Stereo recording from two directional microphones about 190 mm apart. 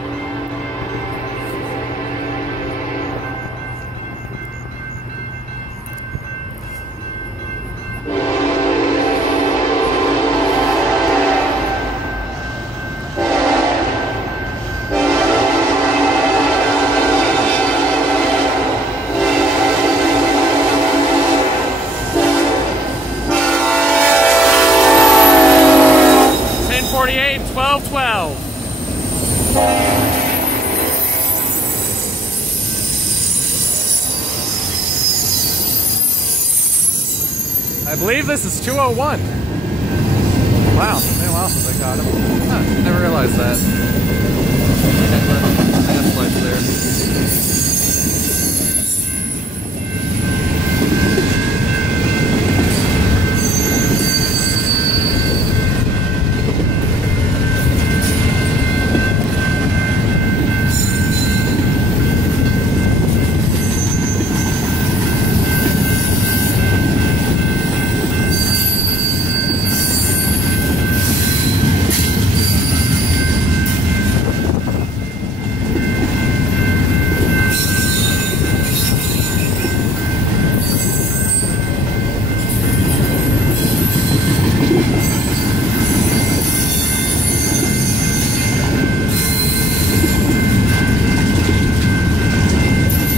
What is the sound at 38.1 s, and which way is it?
Speech, 5° right (ahead or behind).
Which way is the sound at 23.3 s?
5° left (ahead or behind).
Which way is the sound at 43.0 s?
5° right (ahead or behind).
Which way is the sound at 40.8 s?
15° right (ahead or behind).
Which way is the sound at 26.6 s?
Centre (ahead or behind).